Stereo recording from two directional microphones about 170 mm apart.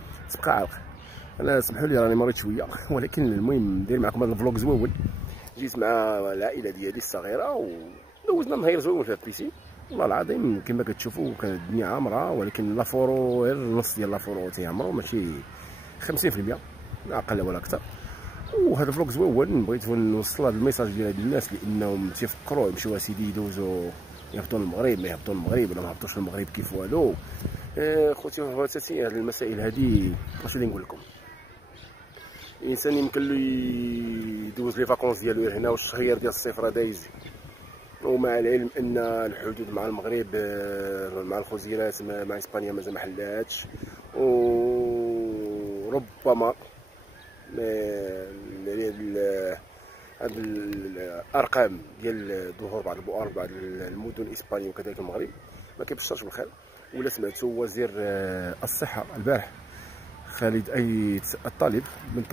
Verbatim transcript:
تبقى عالق. انا سمحوا لي راني مريض شويه، ولكن المهم ندير معكم هذا الفلوق زوين. جيت مع العائله ديالي الصغيره ودوزنا نهار زوين في البيسين. والله العظيم كما كتشوفوا كانت الدنيا عامره، ولكن لافورو غير النص ديال لافورو تيعمروا، ماشي خمسين في المية اقل ولا اكثر. وهذا الفلوق زوين بغيت نوصل هذا الميساج ديال هاد الناس لانهم تيفكروا يمشيو اسيدي يدوزوا يهبطوا للمغرب، ما يهبطوا للمغرب ولا ما هبطوش للمغرب كيف والو. آه خوتي وخواتاتي، هاد المسائل هادي واش غادي نقول لكم، الانسان يمكن له يدوز لي فاكونس ديالو هنا والشهير ديال الصيف راه دايز، ومع العلم ان الحدود مع المغرب مع الخزيرات مع اسبانيا مازال ما حلاتش، وربما هاد الارقام ديال ظهور بعض البؤر بعض المدن الاسبانيه وكذلك المغرب ما كيبشرش بالخير. ولا سمعتوا وزير الصحه البارح خالد اي الطالب من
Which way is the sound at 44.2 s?
15° left (ahead or behind).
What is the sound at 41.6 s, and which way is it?
Speech, 15° left (ahead or behind).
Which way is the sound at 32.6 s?
20° left (ahead or behind).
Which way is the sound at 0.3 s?
15° left (ahead or behind).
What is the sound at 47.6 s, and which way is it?
Speech, 15° left (ahead or behind).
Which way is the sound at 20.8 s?
15° left (ahead or behind).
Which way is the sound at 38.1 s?
15° left (ahead or behind).